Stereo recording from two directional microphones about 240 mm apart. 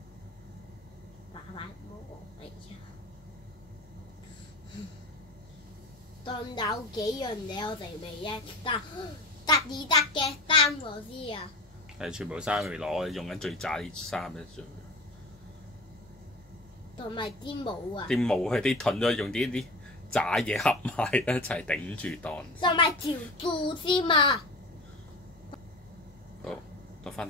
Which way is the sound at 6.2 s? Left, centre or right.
Centre.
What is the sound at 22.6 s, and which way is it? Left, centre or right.
Child singing, centre.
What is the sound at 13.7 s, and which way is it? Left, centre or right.
Speech, centre.